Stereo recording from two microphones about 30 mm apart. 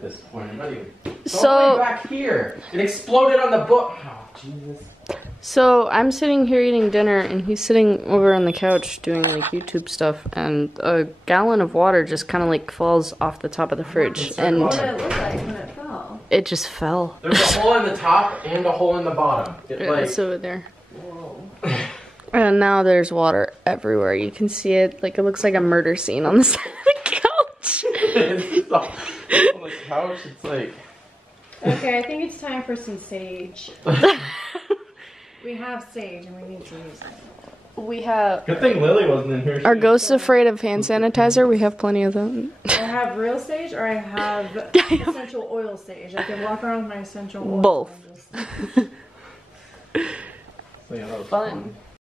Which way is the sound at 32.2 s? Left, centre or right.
Left.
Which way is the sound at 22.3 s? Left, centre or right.
Right.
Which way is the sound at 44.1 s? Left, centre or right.
Centre.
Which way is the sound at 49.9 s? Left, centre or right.
Right.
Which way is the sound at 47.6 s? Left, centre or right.
Right.